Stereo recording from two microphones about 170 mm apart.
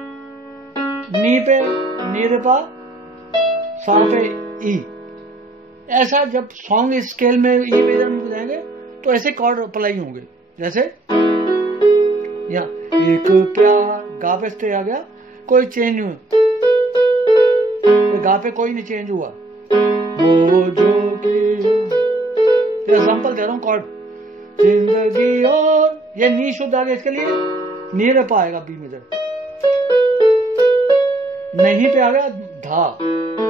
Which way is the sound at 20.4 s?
50° right (ahead or behind).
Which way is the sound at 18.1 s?
50° right (ahead or behind).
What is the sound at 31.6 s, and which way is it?
A woman's voice, 50° right (ahead or behind).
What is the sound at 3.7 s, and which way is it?
Speech, 45° right (ahead or behind).